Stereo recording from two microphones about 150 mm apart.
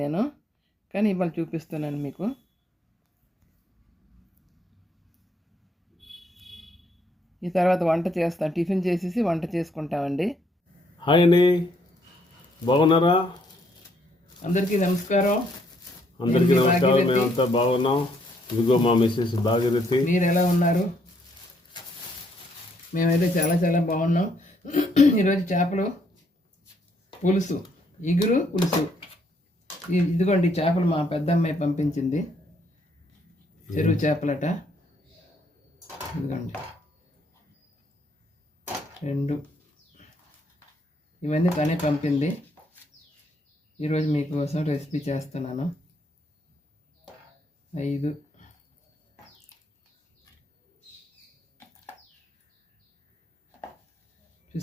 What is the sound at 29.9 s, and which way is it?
Speech, 50° left (ahead or behind).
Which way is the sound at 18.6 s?
35° left (ahead or behind).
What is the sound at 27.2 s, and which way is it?
Speech, 55° left (ahead or behind).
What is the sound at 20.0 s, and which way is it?
Speech, 60° left (ahead or behind).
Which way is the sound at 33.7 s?
55° left (ahead or behind).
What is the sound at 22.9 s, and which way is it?
Speech, 65° left (ahead or behind).